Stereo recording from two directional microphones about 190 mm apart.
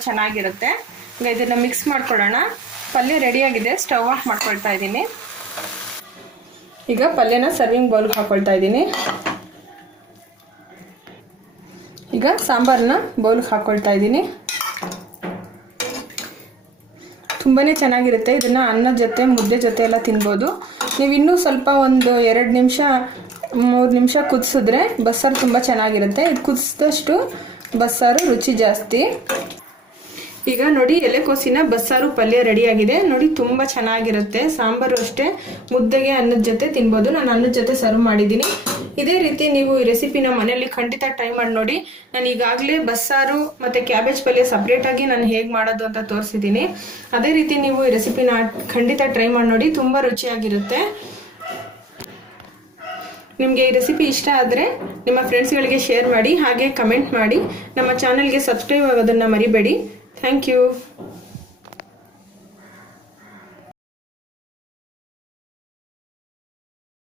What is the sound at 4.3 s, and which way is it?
Speech, 20° right (ahead or behind).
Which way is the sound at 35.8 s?
45° right (ahead or behind).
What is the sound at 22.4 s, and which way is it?
Speech, 25° right (ahead or behind).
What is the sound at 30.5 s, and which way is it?
A woman's voice, 50° right (ahead or behind).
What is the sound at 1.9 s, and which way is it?
Speech, 35° right (ahead or behind).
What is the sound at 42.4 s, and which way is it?
A woman's voice, 50° right (ahead or behind).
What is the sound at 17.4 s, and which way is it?
Speech, 30° right (ahead or behind).